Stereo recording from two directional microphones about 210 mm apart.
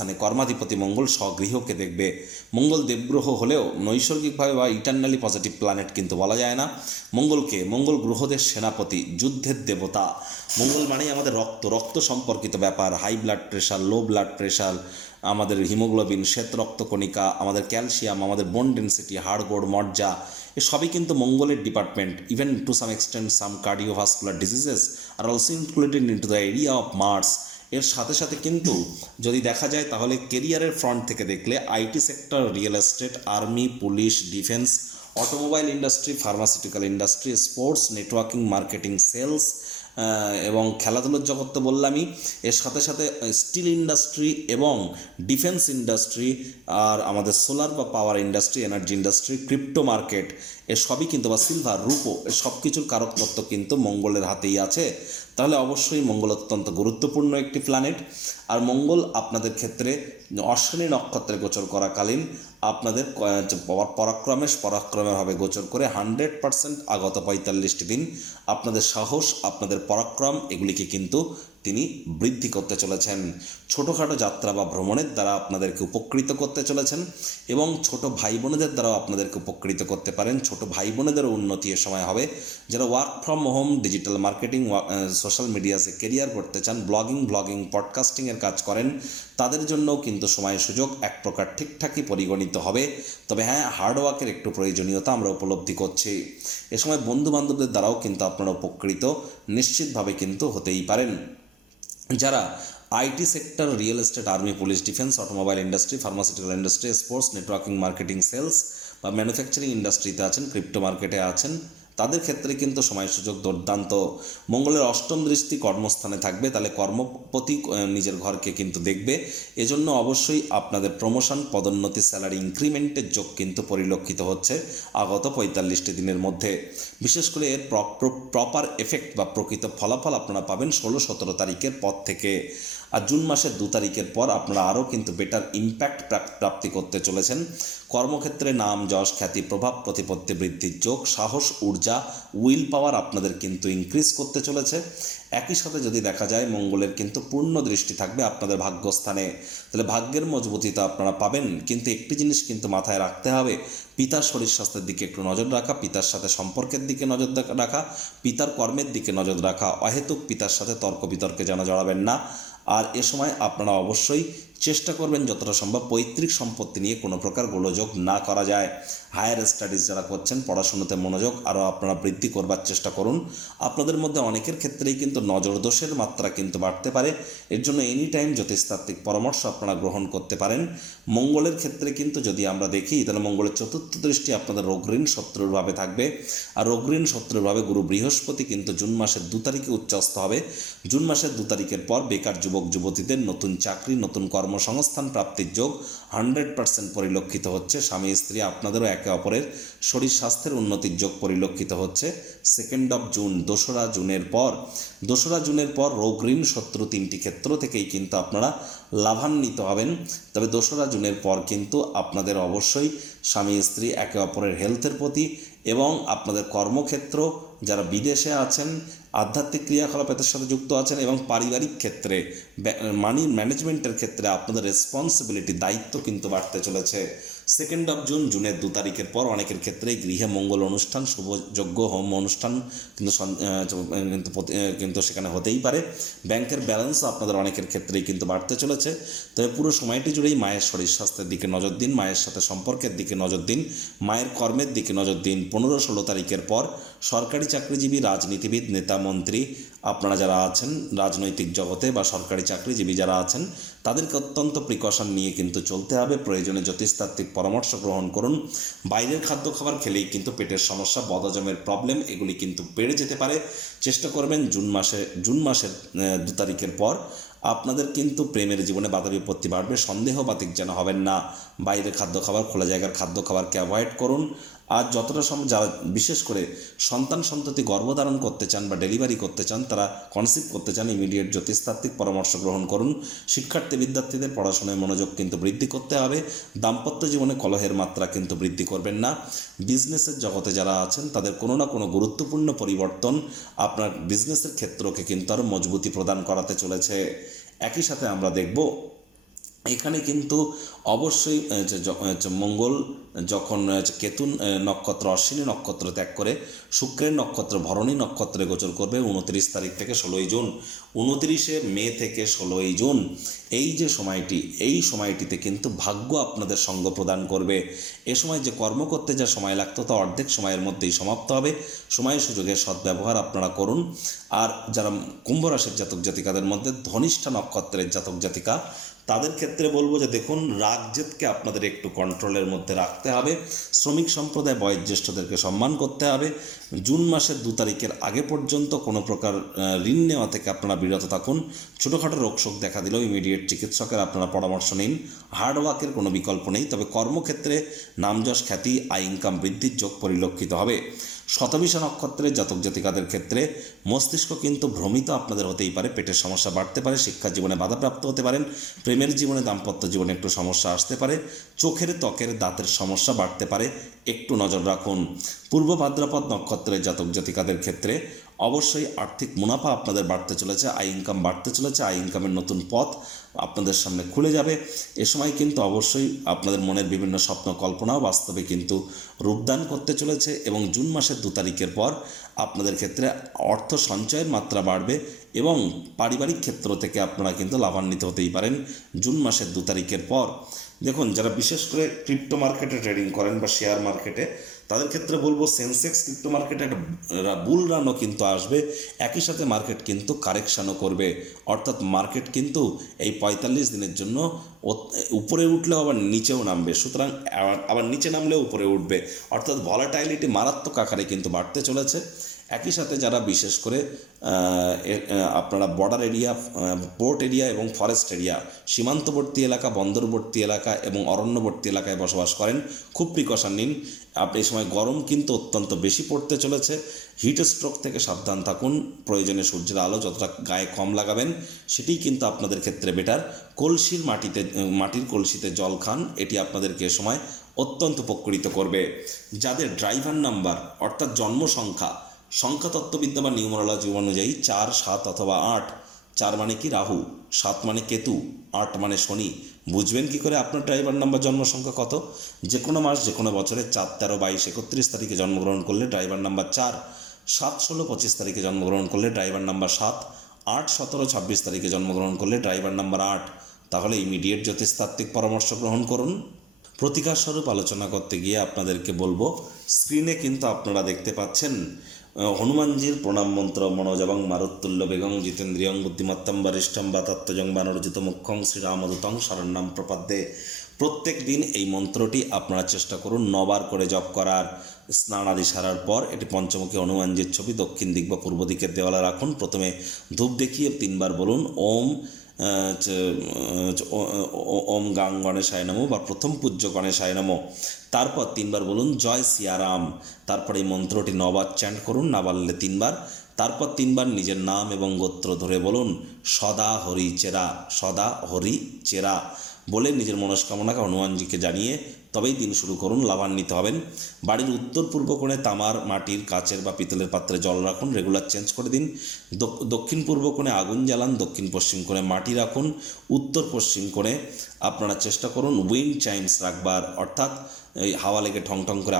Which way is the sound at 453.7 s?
30° right (ahead or behind).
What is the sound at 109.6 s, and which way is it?
Speech, 25° right (ahead or behind).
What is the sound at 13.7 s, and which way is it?
A man's voice, 20° right (ahead or behind).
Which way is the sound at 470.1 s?
25° right (ahead or behind).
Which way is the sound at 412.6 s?
55° right (ahead or behind).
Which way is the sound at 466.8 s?
35° right (ahead or behind).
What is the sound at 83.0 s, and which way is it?
Speech, 30° right (ahead or behind).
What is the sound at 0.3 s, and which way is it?
A man's voice, 20° right (ahead or behind).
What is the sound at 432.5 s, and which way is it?
Speech, 30° right (ahead or behind).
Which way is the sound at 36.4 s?
20° right (ahead or behind).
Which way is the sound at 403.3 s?
55° right (ahead or behind).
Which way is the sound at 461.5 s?
30° right (ahead or behind).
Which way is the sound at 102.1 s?
20° right (ahead or behind).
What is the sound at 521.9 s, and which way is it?
A man's voice, 30° right (ahead or behind).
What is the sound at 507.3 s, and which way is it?
A man's voice, 35° right (ahead or behind).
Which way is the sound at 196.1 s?
35° right (ahead or behind).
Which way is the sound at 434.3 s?
25° right (ahead or behind).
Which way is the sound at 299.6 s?
20° right (ahead or behind).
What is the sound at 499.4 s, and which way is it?
A man's voice, 30° right (ahead or behind).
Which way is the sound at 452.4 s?
20° right (ahead or behind).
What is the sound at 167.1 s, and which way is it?
Speech, 20° right (ahead or behind).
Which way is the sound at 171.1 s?
15° right (ahead or behind).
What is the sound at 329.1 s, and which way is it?
A man's voice, 35° right (ahead or behind).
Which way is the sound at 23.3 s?
25° right (ahead or behind).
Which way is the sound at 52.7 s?
15° right (ahead or behind).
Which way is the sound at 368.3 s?
20° right (ahead or behind).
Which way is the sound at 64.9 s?
30° right (ahead or behind).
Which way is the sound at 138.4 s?
20° right (ahead or behind).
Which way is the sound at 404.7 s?
20° right (ahead or behind).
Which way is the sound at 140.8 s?
20° right (ahead or behind).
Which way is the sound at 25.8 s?
30° right (ahead or behind).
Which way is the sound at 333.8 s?
20° right (ahead or behind).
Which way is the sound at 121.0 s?
20° right (ahead or behind).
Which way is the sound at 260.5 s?
60° right (ahead or behind).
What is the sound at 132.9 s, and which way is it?
Speech, 20° right (ahead or behind).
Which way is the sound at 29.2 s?
25° right (ahead or behind).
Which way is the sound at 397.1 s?
30° right (ahead or behind).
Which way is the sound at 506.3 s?
25° right (ahead or behind).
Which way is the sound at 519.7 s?
30° right (ahead or behind).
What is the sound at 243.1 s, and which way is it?
A man's voice, 25° right (ahead or behind).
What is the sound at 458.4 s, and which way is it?
A man's voice, 35° right (ahead or behind).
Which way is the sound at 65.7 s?
20° right (ahead or behind).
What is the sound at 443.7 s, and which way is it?
A man's voice, 25° right (ahead or behind).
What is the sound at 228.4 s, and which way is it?
Speech, 35° right (ahead or behind).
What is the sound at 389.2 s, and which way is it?
Speech, 55° right (ahead or behind).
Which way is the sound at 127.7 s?
35° right (ahead or behind).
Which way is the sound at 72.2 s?
20° right (ahead or behind).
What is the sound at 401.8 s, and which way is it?
Speech, 35° right (ahead or behind).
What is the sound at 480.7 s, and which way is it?
A man's voice, 35° right (ahead or behind).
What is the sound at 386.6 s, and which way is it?
Speech, 15° right (ahead or behind).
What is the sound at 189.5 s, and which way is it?
A man's voice, 15° right (ahead or behind).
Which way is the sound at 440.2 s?
30° right (ahead or behind).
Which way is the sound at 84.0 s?
20° right (ahead or behind).